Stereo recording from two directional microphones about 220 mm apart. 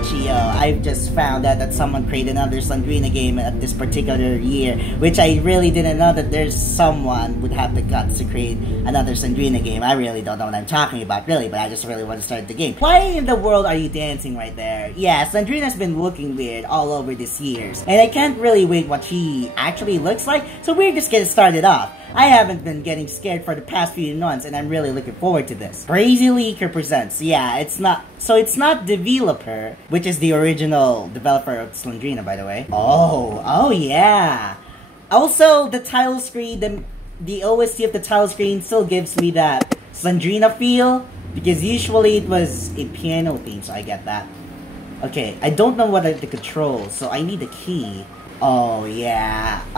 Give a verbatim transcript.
Uh, I've just found out that someone created another Sandrina game at this particular year, which I really didn't know that there's someone would have the guts to create another Sandrina game. I really don't know what I'm talking about, really, but I just really want to start the game. Why in the world are you dancing right there? Yeah, Sandrina's been looking weird all over these years, and I can't really wait what she actually looks like, so we're just getting started off. I haven't been getting scared for the past few months, and I'm really looking forward to this. Crazy Leaker presents. Yeah, it's not. So it's not Developer, which is the original developer of Sandrina, by the way. Oh, oh yeah. Also, the title screen, the the O S T of the title screen still gives me that Sandrina feel, because usually it was a piano theme, so I get that. Okay, I don't know what are the controls, so I need a key. Oh yeah.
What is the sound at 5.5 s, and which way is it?
Speech, 5° left (ahead or behind).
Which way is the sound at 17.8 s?
10° left (ahead or behind).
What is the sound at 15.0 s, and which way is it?
Speech, 5° left (ahead or behind).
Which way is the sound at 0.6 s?
5° left (ahead or behind).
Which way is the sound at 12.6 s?
10° left (ahead or behind).